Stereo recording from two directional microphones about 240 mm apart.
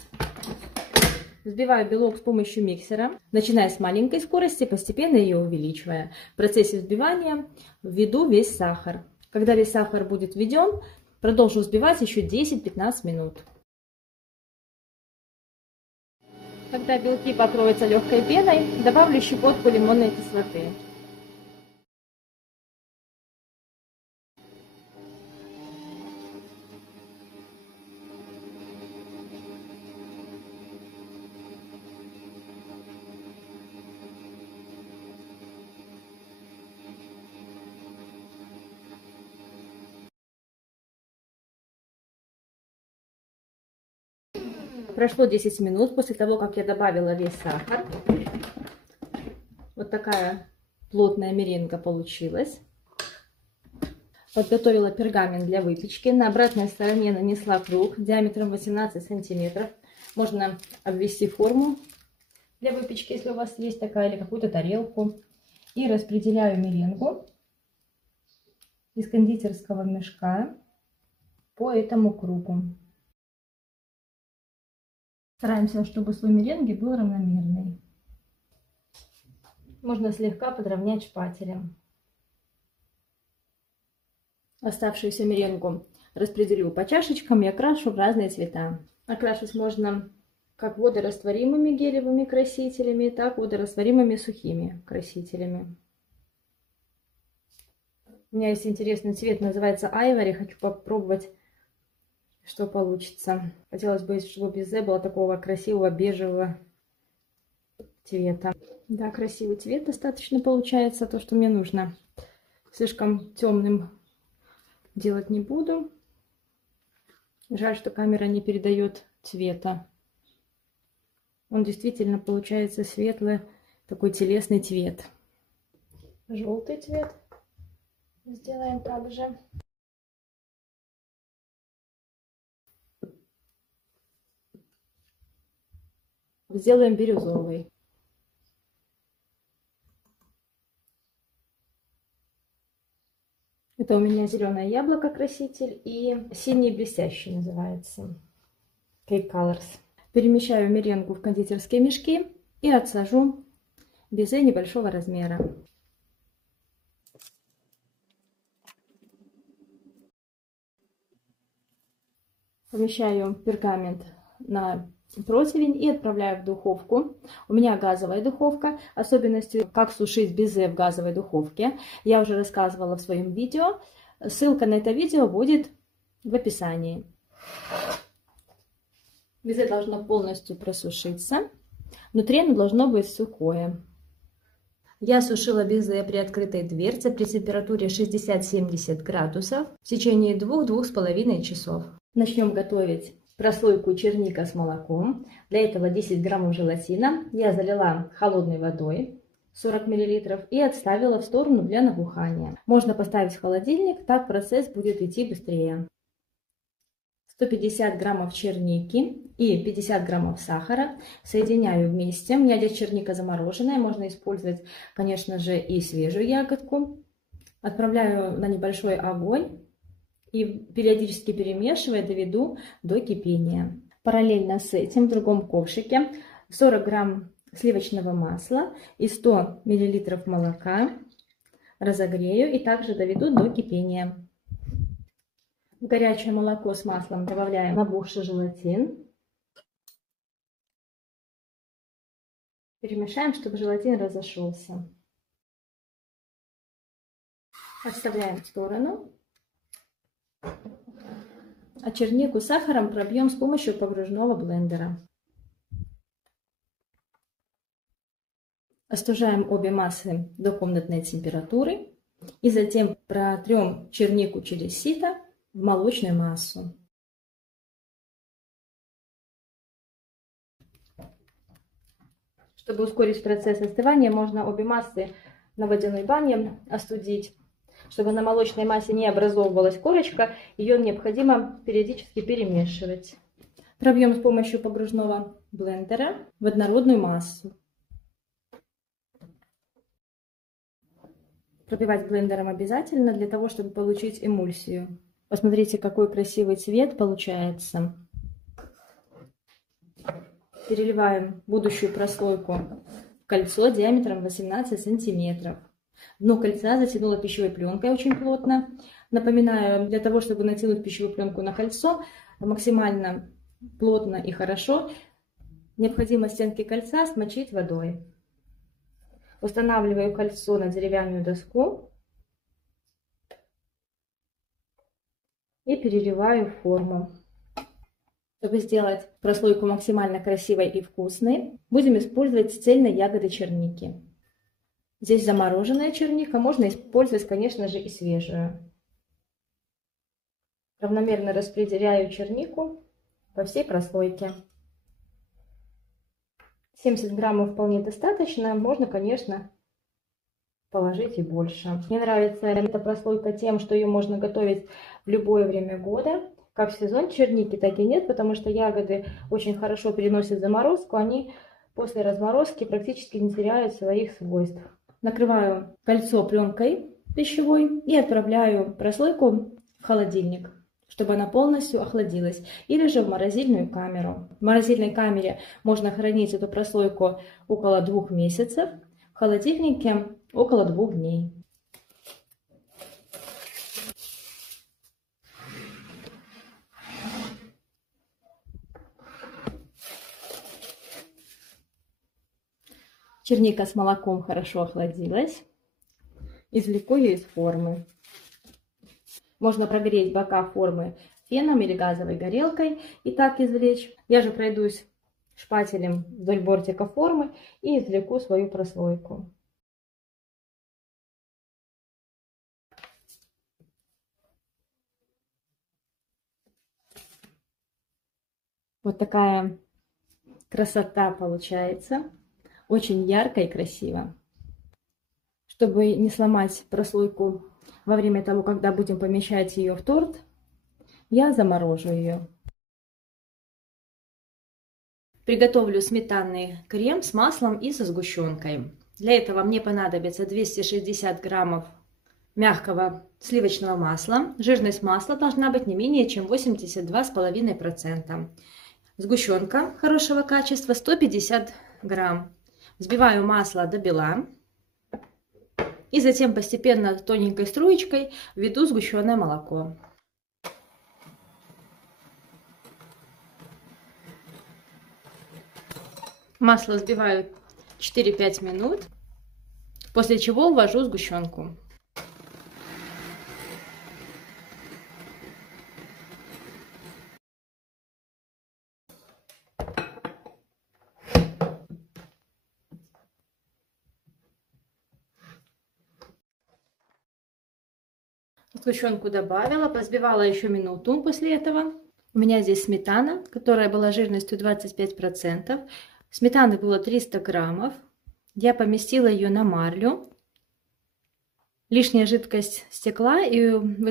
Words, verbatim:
Взбиваю белок с помощью миксера, начиная с маленькой скорости, постепенно ее увеличивая. В процессе взбивания введу весь сахар. Когда весь сахар будет введен, продолжу взбивать еще десять-пятнадцать минут. Когда белки покроются легкой пеной, добавлю щепотку лимонной кислоты. Прошло десять минут после того, как я добавила весь сахар. Вот такая плотная меренга получилась. Подготовила пергамент для выпечки. На обратной стороне нанесла круг диаметром восемнадцать сантиметров. Можно обвести форму для выпечки, если у вас есть такая, или какую-то тарелку. И распределяю меренгу из кондитерского мешка по этому кругу. Стараемся, чтобы слой меренги был равномерный. Можно слегка подровнять шпателем. Оставшуюся меренгу распределю по чашечкам и окрашу в разные цвета. Окрашивать можно как водорастворимыми гелевыми красителями, так и водорастворимыми сухими красителями. У меня есть интересный цвет, называется Айвори. Хочу попробовать, что получится. Хотелось бы, чтобы безе было такого красивого бежевого цвета. Да, красивый цвет достаточно получается, то, что мне нужно. Слишком темным делать не буду. Жаль, что камера не передает цвета. Он действительно получается светлый, такой телесный цвет. Желтый цвет сделаем также. Сделаем бирюзовый. Это у меня зеленое яблоко краситель и синий блестящий называется. Cake Colors. Перемещаю меренгу в кондитерские мешки и отсажу безе небольшого размера. Помещаю пергамент на противень и отправляю в духовку. У меня газовая духовка. Особенностью, как сушить безе в газовой духовке, я уже рассказывала в своем видео. Ссылка на это видео будет в описании. Безе должно полностью просушиться. Внутри оно должно быть сухое. Я сушила безе при открытой дверце при температуре шестьдесят-семьдесят градусов в течение двух-двух с половиной часов. Начнем готовить прослойку черника с молоком. Для этого десять граммов желатина я залила холодной водой сорок миллилитров и отставила в сторону для набухания. Можно поставить в холодильник, так процесс будет идти быстрее. сто пятьдесят граммов черники и пятьдесят граммов сахара соединяю вместе. У меня здесь черника замороженная, можно использовать, конечно же, и свежую ягодку. Отправляю на небольшой огонь и периодически перемешивая доведу до кипения. Параллельно с этим в другом ковшике сорок грамм сливочного масла и сто миллилитров молока разогрею и также доведу до кипения. В горячее молоко с маслом добавляем набухший желатин. Перемешаем, чтобы желатин разошелся. Отставляем в сторону. А чернику с сахаром пробьем с помощью погружного блендера. Остужаем обе массы до комнатной температуры и затем протрем чернику через сито в молочную массу. Чтобы ускорить процесс остывания, можно обе массы на водяной бане остудить. Чтобы на молочной массе не образовывалась корочка, ее необходимо периодически перемешивать. Пробьем с помощью погружного блендера в однородную массу. Пробивать блендером обязательно для того, чтобы получить эмульсию. Посмотрите, какой красивый цвет получается. Переливаем будущую прослойку в кольцо диаметром восемнадцать сантиметров. Дно кольца затянуло пищевой пленкой очень плотно. Напоминаю, для того, чтобы натянуть пищевую пленку на кольцо максимально плотно и хорошо, необходимо стенки кольца смочить водой. Устанавливаю кольцо на деревянную доску и переливаю в форму. Чтобы сделать прослойку максимально красивой и вкусной, будем использовать цельные ягоды черники. Здесь замороженная черника, можно использовать, конечно же, и свежую. Равномерно распределяю чернику по всей прослойке. семьдесят граммов вполне достаточно, можно, конечно, положить и больше. Мне нравится эта прослойка тем, что ее можно готовить в любое время года. Как в сезон черники, так и нет, потому что ягоды очень хорошо переносят заморозку, они после разморозки практически не теряют своих свойств. Накрываю кольцо пленкой пищевой и отправляю прослойку в холодильник, чтобы она полностью охладилась, или же в морозильную камеру. В морозильной камере можно хранить эту прослойку около двух месяцев, в холодильнике около двух дней. Черника с молоком хорошо охладилась. Извлеку ее из формы. Можно прогреть бока формы феном или газовой горелкой и так извлечь. Я же пройдусь шпателем вдоль бортика формы и извлеку свою прослойку. Вот такая красота получается. Очень ярко и красиво. Чтобы не сломать прослойку во время того, когда будем помещать ее в торт, я заморожу ее. Приготовлю сметанный крем с маслом и со сгущенкой. Для этого мне понадобится двести шестьдесят граммов мягкого сливочного масла. Жирность масла должна быть не менее чем восемьдесят два и пять процента. Сгущенка хорошего качества сто пятьдесят грамм. Взбиваю масло до бела и затем постепенно тоненькой струечкой введу сгущенное молоко. Масло взбиваю четыре-пять минут, после чего ввожу сгущенку. Сгущенку добавила, позбивала еще минуту после этого. У меня здесь сметана, которая была жирностью двадцать пять процентов. Сметаны было триста граммов. Я поместила ее на марлю. Лишняя жидкость стекла, и в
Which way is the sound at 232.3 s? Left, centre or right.
Left.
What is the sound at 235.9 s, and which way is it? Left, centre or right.
Speech, left.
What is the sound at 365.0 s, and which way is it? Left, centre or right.
Speech, left.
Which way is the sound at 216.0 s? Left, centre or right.
Left.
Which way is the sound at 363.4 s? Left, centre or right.
Left.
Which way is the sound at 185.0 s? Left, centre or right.
Centre.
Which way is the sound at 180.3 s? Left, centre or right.
Left.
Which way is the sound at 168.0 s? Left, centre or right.
Left.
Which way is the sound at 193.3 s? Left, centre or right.
Left.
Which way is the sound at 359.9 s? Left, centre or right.
Left.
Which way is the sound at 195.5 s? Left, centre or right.
Left.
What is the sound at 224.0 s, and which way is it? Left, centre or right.
A woman's voice, left.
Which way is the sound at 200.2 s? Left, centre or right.
Left.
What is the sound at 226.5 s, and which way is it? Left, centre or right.
Speech, left.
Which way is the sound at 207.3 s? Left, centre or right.
Left.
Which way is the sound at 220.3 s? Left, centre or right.
Left.